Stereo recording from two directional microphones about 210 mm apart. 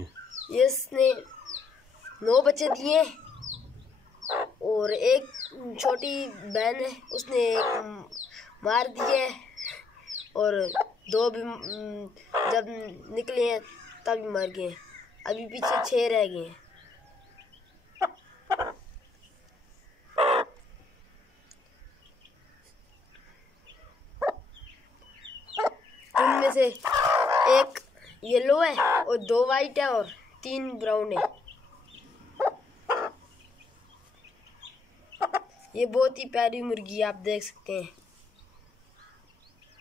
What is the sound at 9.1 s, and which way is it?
Speech, 5° left (ahead or behind).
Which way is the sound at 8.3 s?
Centre (ahead or behind).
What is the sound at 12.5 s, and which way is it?
Speech, centre (ahead or behind).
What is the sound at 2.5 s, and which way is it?
Speech, centre (ahead or behind).